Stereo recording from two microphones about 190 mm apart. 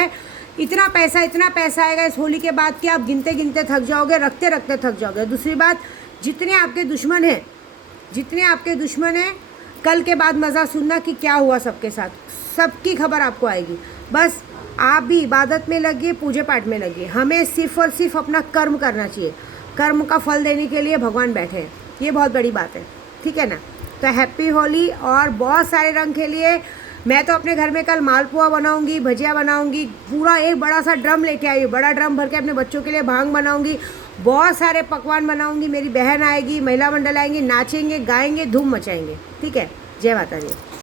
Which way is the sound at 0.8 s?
25° left (ahead or behind).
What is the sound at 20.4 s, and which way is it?
A man's voice, 20° left (ahead or behind).